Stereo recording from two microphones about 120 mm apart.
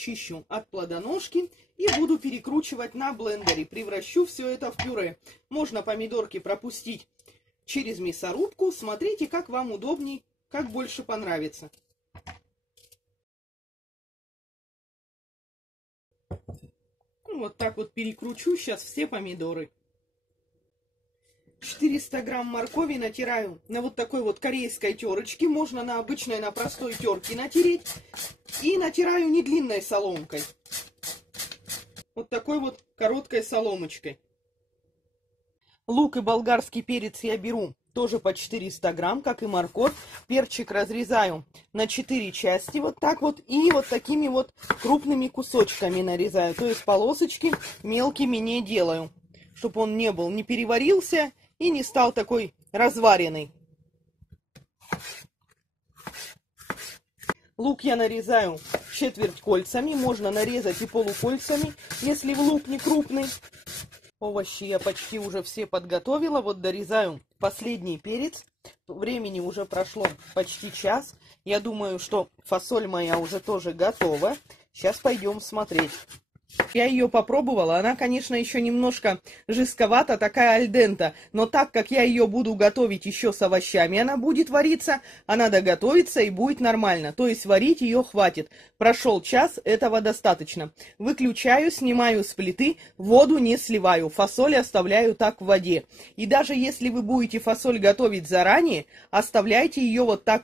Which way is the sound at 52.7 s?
20° right (ahead or behind).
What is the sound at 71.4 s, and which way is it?
Speech, 5° right (ahead or behind).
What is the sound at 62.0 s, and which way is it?
Speech, 55° left (ahead or behind).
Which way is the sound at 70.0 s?
35° left (ahead or behind).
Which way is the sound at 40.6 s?
Centre (ahead or behind).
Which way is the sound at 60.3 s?
35° left (ahead or behind).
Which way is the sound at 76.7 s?
10° right (ahead or behind).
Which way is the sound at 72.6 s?
25° left (ahead or behind).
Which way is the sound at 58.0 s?
60° left (ahead or behind).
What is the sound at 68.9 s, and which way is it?
Speech, 55° left (ahead or behind).